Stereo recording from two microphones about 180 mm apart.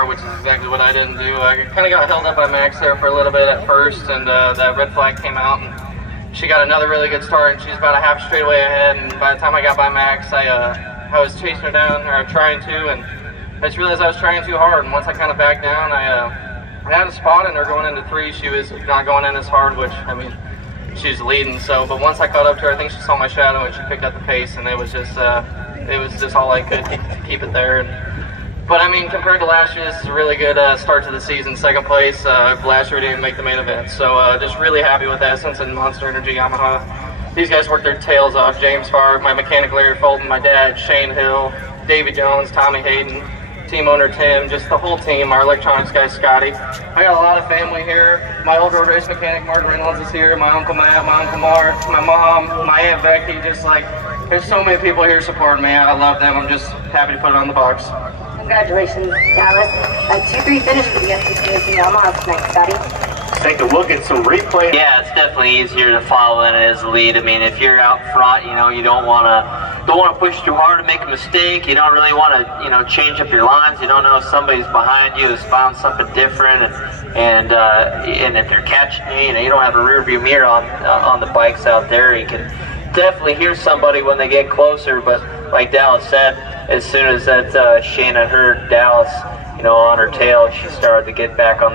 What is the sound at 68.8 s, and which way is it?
Speech, 30° left (ahead or behind).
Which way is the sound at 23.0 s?
30° left (ahead or behind).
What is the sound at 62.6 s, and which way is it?
Speech, 45° left (ahead or behind).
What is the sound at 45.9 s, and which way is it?
Speech, 30° left (ahead or behind).